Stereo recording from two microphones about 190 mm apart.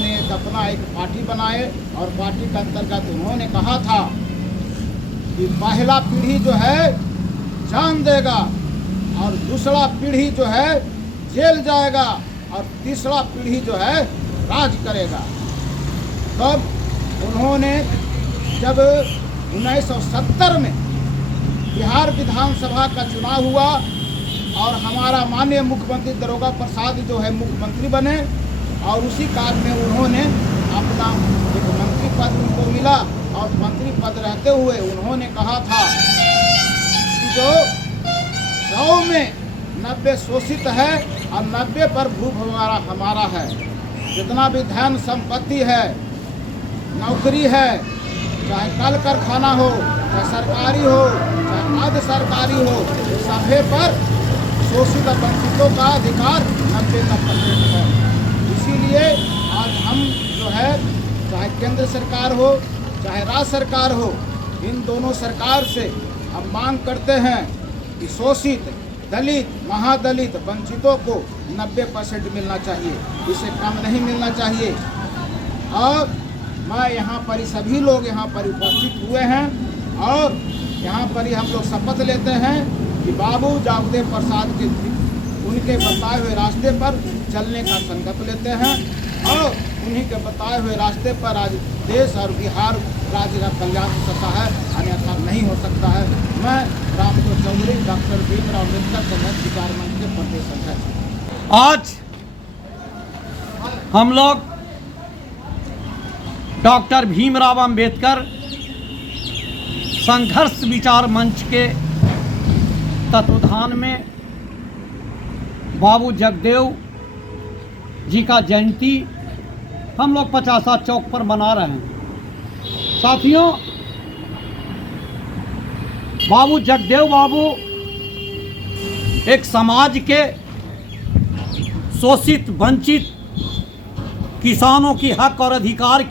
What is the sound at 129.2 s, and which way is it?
Speech, 5° right (ahead or behind).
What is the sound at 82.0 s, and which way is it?
Speech, centre (ahead or behind).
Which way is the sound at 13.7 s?
Centre (ahead or behind).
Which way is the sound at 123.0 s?
25° left (ahead or behind).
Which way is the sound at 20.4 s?
Centre (ahead or behind).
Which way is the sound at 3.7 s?
Centre (ahead or behind).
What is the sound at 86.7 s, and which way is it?
Speech, 5° left (ahead or behind).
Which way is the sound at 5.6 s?
Centre (ahead or behind).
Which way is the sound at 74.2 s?
Centre (ahead or behind).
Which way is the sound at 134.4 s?
15° left (ahead or behind).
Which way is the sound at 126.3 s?
15° left (ahead or behind).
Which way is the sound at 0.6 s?
Centre (ahead or behind).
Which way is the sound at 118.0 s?
20° left (ahead or behind).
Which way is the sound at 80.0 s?
Centre (ahead or behind).